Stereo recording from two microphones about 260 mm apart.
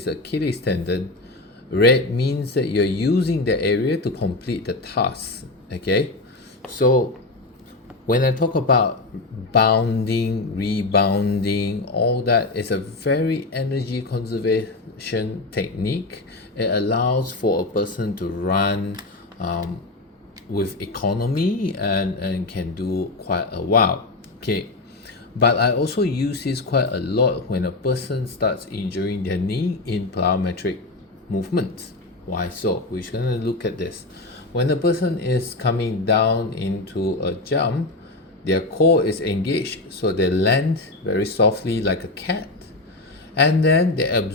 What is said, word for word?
Achilles tendon, red means that you're using the area to complete the task. Okay, so when I talk about bounding, rebounding, all that is a very energy conservation technique. It allows for a person to run um, with economy and, and can do quite a while. Okay, but I also use this quite a lot when a person starts injuring their knee in plyometric movements. Why so? We're going to look at this. When a person is coming down into a jump, their core is engaged, so they land very softly like a cat, and then they absorb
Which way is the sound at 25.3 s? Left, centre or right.
Left.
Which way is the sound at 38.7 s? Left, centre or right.
Left.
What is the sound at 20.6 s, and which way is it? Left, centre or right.
Speech, left.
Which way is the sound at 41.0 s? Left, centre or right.
Left.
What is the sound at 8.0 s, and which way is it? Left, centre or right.
Mantra, left.